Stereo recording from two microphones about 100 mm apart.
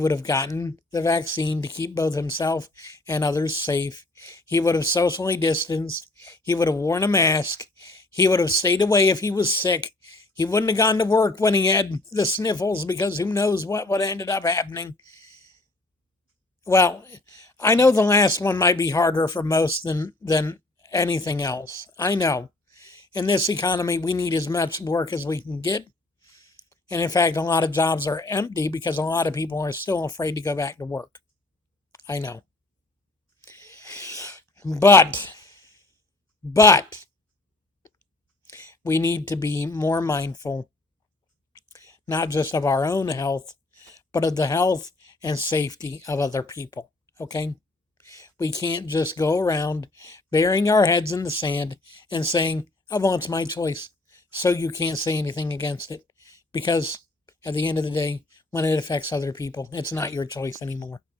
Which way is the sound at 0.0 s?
40° left (ahead or behind).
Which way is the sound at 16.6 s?
30° left (ahead or behind).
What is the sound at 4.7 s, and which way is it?
A man's voice, 45° left (ahead or behind).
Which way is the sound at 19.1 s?
45° left (ahead or behind).